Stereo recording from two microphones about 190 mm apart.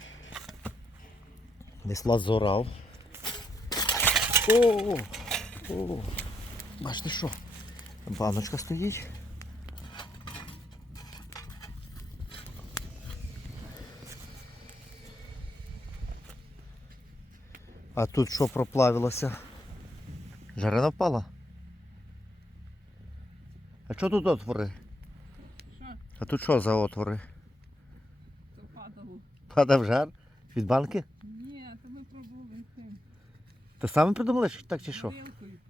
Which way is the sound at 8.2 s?
20° left (ahead or behind).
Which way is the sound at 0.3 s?
Centre (ahead or behind).